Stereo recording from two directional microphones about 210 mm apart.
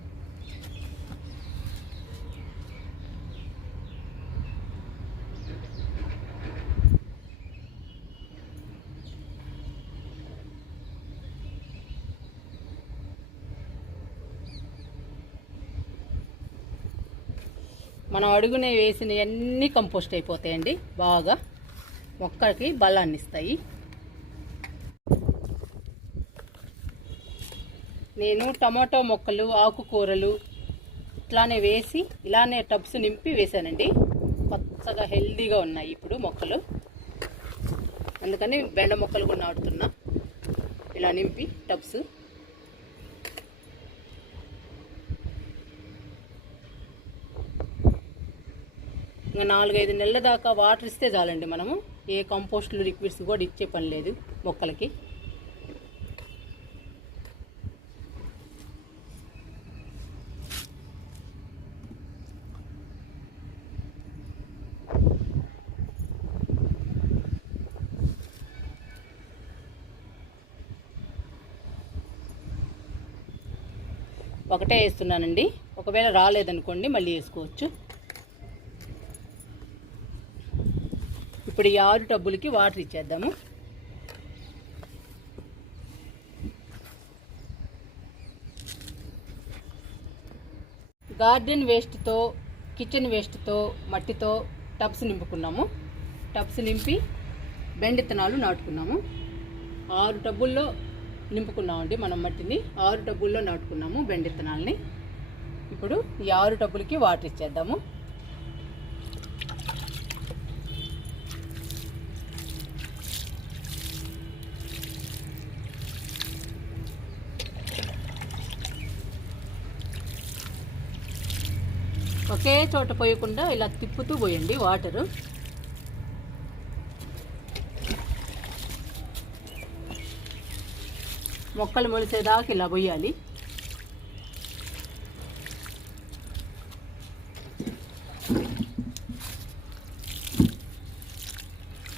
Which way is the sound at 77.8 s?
15° left (ahead or behind).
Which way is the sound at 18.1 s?
30° left (ahead or behind).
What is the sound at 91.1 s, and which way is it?
Speech, 25° left (ahead or behind).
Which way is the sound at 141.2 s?
5° left (ahead or behind).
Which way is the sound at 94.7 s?
30° left (ahead or behind).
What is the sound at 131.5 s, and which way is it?
Speech, 15° left (ahead or behind).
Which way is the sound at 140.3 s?
5° right (ahead or behind).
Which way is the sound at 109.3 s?
30° left (ahead or behind).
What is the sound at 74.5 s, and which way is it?
Speech, 35° left (ahead or behind).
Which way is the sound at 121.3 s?
Centre (ahead or behind).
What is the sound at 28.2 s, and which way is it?
A woman's voice, 35° left (ahead or behind).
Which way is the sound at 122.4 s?
20° left (ahead or behind).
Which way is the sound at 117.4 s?
30° left (ahead or behind).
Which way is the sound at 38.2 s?
35° left (ahead or behind).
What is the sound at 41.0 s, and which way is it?
A woman's voice, 40° left (ahead or behind).